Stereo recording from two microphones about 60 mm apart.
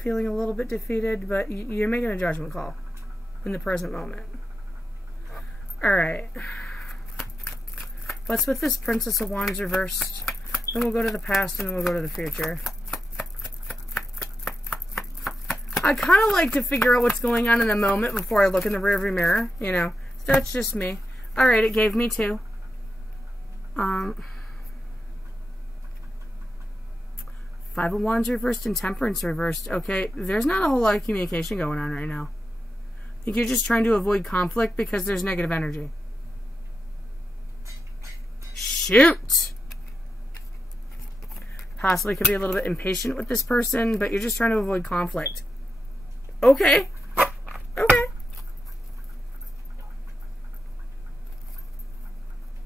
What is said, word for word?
feeling a little bit defeated, but you're making a judgment call in the present moment. Alright. What's with this Princess of Wands reversed? Then we'll go to the past and then we'll go to the future. I kind of like to figure out what's going on in the moment before I look in the rearview mirror, you know. That's just me. Alright, it gave me two. Um, Five of Wands reversed and Temperance reversed. Okay, there's not a whole lot of communication going on right now. I think you're just trying to avoid conflict because there's negative energy. Shoot! Possibly could be a little bit impatient with this person, but you're just trying to avoid conflict. Okay. Okay.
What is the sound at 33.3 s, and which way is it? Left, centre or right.
Speech, centre.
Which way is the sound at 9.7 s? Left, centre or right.
Centre.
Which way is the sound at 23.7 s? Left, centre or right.
Centre.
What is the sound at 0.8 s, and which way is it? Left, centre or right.
Speech, left.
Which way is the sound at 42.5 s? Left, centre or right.
Left.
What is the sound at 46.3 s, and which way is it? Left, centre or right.
Speech, centre.